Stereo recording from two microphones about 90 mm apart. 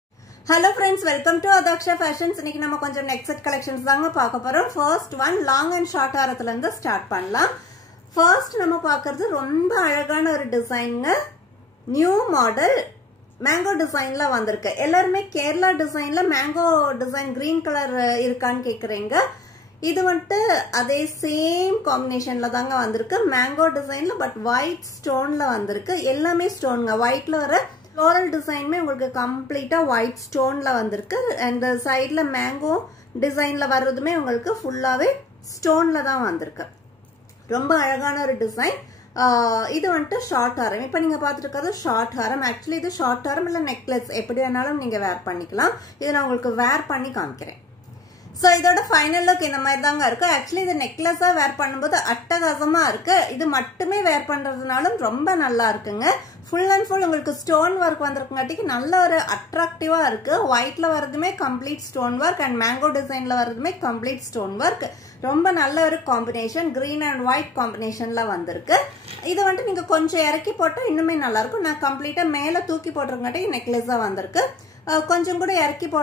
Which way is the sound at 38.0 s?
40° left (ahead or behind).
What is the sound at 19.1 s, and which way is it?
A woman's voice, 40° left (ahead or behind).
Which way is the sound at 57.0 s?
45° left (ahead or behind).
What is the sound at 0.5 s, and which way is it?
A woman's voice, 40° left (ahead or behind).